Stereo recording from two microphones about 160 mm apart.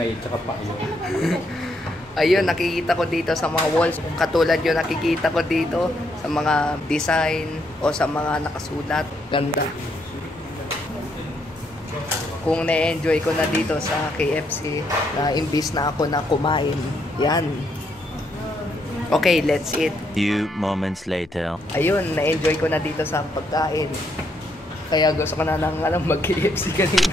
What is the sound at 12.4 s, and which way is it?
Speech, 5° left (ahead or behind).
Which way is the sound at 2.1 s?
Centre (ahead or behind).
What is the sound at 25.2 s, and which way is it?
Speech, 15° left (ahead or behind).